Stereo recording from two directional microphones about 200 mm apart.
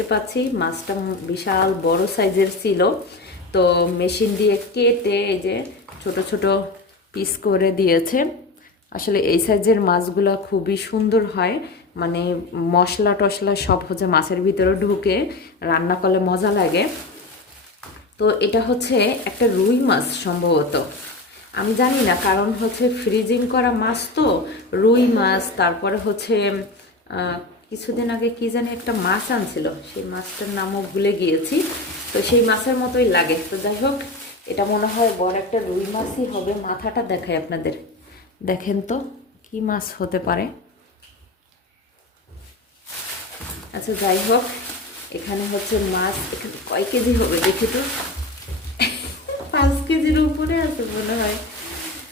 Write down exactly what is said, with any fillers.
পাচ্ছি মাছটা বিশাল বড় সাইজের ছিল, তো মেশিন দিয়ে কেটে এই যে ছোট ছোট পিস করে দিয়েছে। আসলে এই সাইজের মাছগুলো খুবই সুন্দর হয়, মানে মশলা টশলা সব হচ্ছে মাছের ভিতরে ঢুকে রান্না করলে মজা লাগে। তো এটা হচ্ছে একটা রুই মাছ সম্ভবত, আমি জানি না, কারণ হচ্ছে ফ্রিজিং করা মাছ তো রুই মাছ। তারপরে হচ্ছে কিছুদিন আগে কি জানি একটা মাছ আনছিল, সেই মাছটার নামও ভুলে গিয়েছি, তো সেই মাছের মতোই লাগে। তো যাই হোক, এটা মনে হয় বড় একটা রুই মাছই হবে। মাথাটা দেখাই আপনাদের, দেখেন তো কি মাছ হতে পারে। আচ্ছা যাই হোক, এখানে হচ্ছে মাছ, এখানে কয় কেজি হবে দেখি তো, পাঁচ কেজির উপরে আছে মনে হয়।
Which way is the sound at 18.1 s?
60° left (ahead or behind).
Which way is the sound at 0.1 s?
55° left (ahead or behind).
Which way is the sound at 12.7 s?
55° left (ahead or behind).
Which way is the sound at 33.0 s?
55° left (ahead or behind).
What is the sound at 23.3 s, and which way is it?
A woman's voice, 55° left (ahead or behind).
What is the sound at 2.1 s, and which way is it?
A woman's voice, 55° left (ahead or behind).